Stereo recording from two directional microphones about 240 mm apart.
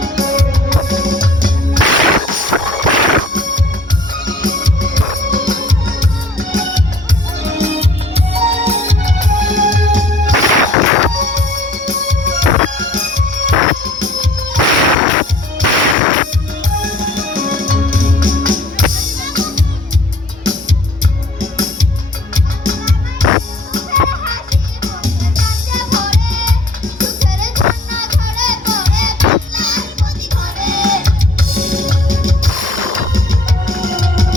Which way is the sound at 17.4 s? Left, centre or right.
Right.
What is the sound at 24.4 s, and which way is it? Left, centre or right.
Music, right.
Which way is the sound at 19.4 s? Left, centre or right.
Right.